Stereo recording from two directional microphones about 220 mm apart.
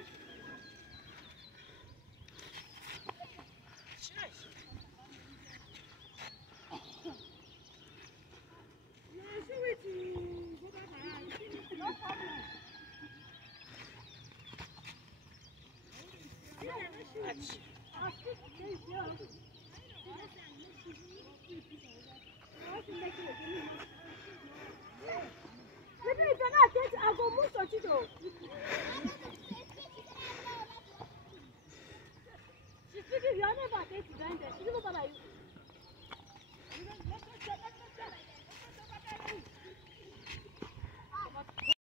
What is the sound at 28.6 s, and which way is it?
Speech, 10° right (ahead or behind).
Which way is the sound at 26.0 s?
45° right (ahead or behind).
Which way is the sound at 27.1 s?
25° right (ahead or behind).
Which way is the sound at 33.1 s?
50° right (ahead or behind).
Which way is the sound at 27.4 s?
55° right (ahead or behind).